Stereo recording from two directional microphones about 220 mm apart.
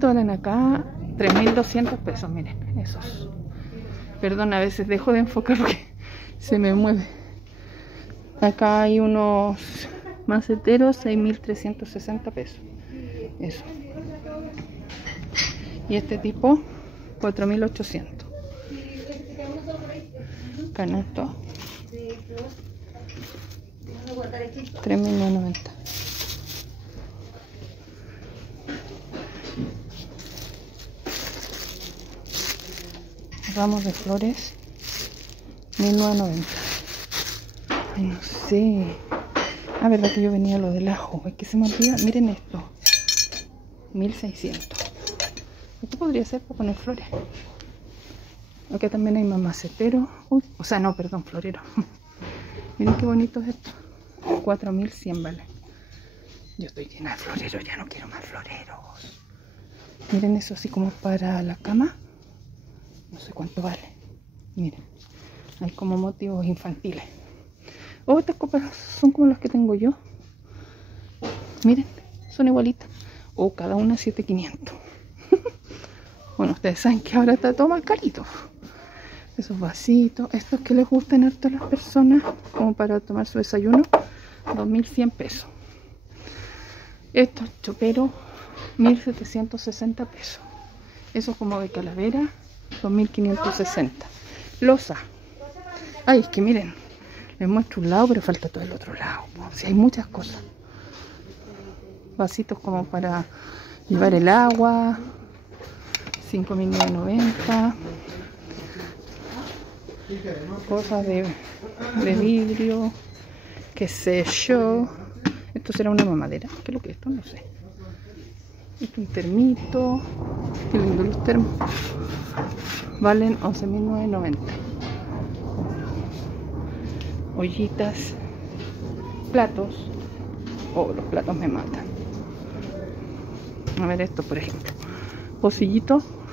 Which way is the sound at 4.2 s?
5° right (ahead or behind).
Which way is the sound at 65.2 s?
15° right (ahead or behind).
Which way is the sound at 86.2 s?
15° right (ahead or behind).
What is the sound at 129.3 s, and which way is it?
Speech, centre (ahead or behind).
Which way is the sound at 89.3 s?
15° right (ahead or behind).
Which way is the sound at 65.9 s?
5° right (ahead or behind).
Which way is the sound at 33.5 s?
5° right (ahead or behind).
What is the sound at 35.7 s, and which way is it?
Speech, 15° right (ahead or behind).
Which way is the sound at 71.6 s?
10° left (ahead or behind).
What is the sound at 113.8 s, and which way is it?
Speech, centre (ahead or behind).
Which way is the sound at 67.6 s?
5° right (ahead or behind).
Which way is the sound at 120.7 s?
15° right (ahead or behind).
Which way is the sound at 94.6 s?
15° right (ahead or behind).